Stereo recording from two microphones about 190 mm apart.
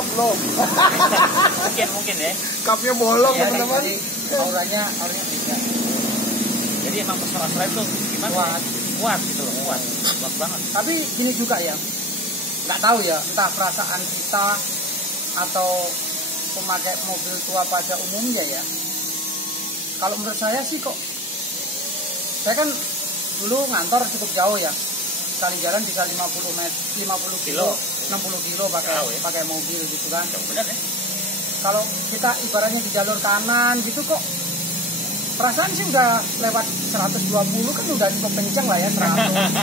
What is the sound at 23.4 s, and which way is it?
Speech, 20° right (ahead or behind).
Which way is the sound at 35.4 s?
20° right (ahead or behind).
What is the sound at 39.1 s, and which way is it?
Speech, centre (ahead or behind).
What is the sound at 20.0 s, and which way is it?
Speech, 20° right (ahead or behind).